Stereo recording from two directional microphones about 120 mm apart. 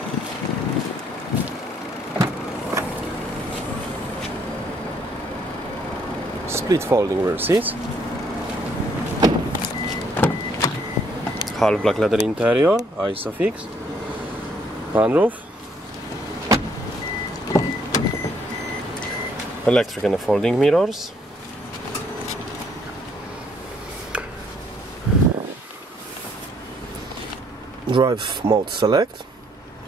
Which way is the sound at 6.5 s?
25° right (ahead or behind).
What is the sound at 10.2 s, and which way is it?
Vehicle, 15° left (ahead or behind).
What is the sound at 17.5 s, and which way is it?
Vehicle, 30° left (ahead or behind).